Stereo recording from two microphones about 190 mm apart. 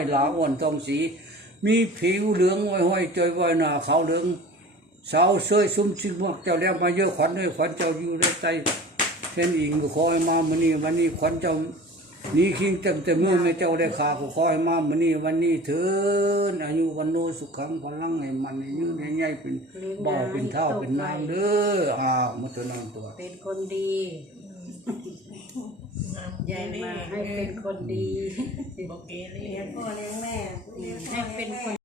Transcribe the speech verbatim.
หลาอ่อนทองสีมีผิวเหลืองห้อยๆจอยว้อยหน้าขาวเหลืองสาวเสยซุ้มชิมวกเจ้าแล้วมาเยอะขวัญเลยขวัญเจ้าอยู่ในใจเช่นอิงก็คอยมาวันนี้วันนี้ขวัญเจ้านี้คิงเต็มแต่เมื่อไม่เจ้าได้ขาก็คอยมาวันนี้วันนี้เถิดอายุวันโนสุขังพลังให้มันยืนใหญ่ๆเป็นเบาเป็นเท่าเป็นน้ำเด้ออ่ามาตัวนำตัวเป็นคนดีใหญ่มาให้เป็นคนดีบอกเกเลี้ยงพ่อเลี้ยงแม่ให้เป็นคน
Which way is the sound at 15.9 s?
60° right (ahead or behind).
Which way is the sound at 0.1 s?
55° right (ahead or behind).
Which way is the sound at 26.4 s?
5° right (ahead or behind).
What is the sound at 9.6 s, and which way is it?
Speech, 60° right (ahead or behind).